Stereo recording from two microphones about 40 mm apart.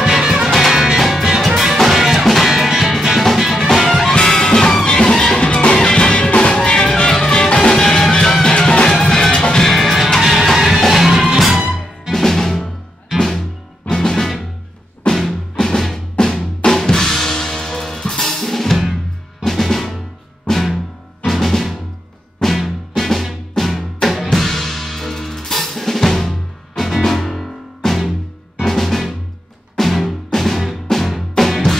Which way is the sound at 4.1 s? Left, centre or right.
Centre.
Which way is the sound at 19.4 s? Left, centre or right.
Centre.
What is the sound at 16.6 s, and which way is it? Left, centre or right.
Drum kit, centre.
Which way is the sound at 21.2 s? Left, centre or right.
Centre.